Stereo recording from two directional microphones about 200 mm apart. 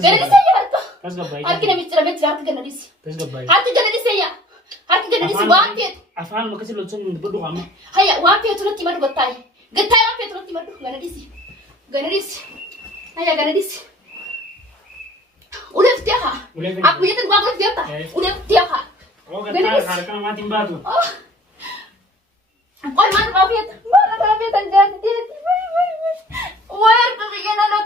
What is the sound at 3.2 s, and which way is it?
Speech, 20° right (ahead or behind).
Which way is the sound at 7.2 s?
20° right (ahead or behind).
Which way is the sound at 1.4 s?
20° right (ahead or behind).